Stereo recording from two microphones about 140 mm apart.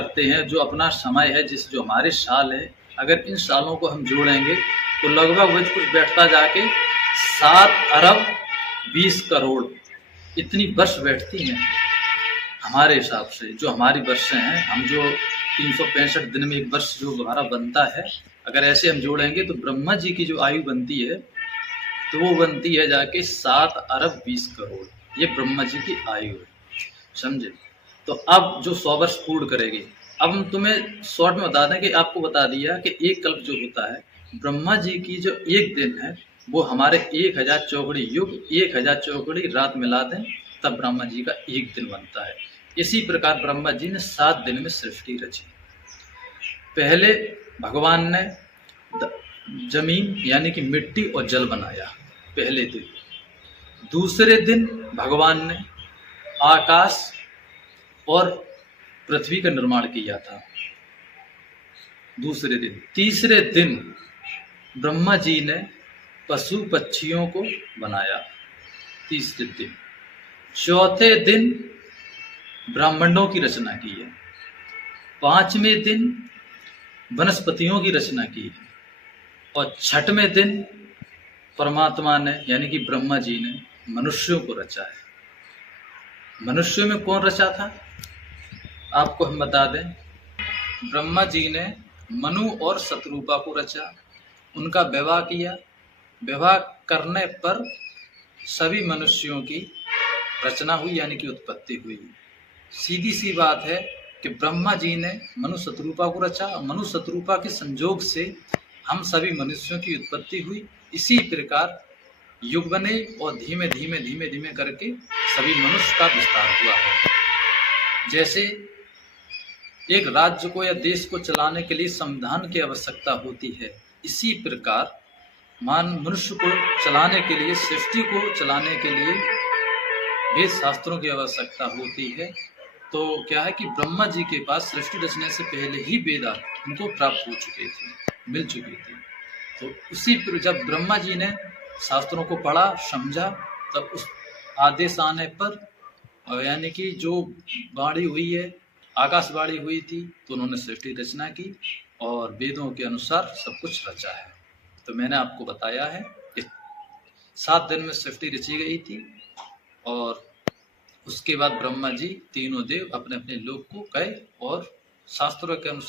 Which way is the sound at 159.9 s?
20° right (ahead or behind).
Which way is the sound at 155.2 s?
20° right (ahead or behind).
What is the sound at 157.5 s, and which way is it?
A man's voice, 15° right (ahead or behind).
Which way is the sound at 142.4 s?
20° right (ahead or behind).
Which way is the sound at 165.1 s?
15° right (ahead or behind).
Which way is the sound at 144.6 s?
20° right (ahead or behind).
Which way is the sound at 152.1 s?
15° right (ahead or behind).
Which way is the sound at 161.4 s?
20° right (ahead or behind).